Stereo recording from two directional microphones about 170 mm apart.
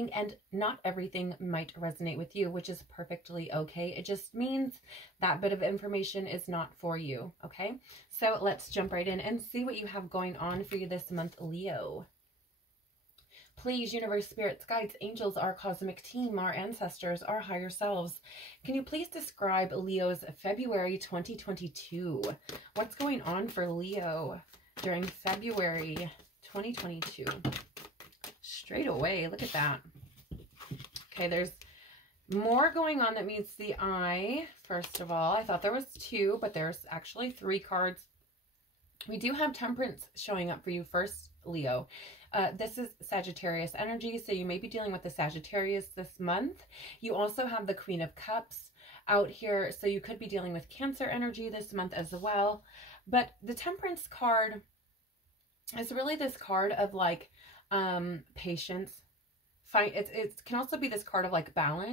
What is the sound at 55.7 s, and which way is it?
Speech, 35° left (ahead or behind).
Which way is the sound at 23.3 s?
40° left (ahead or behind).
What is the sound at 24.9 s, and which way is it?
Speech, 25° left (ahead or behind).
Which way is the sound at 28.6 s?
45° left (ahead or behind).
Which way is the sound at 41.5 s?
40° left (ahead or behind).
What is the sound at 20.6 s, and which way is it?
Speech, 40° left (ahead or behind).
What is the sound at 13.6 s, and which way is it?
Speech, 35° left (ahead or behind).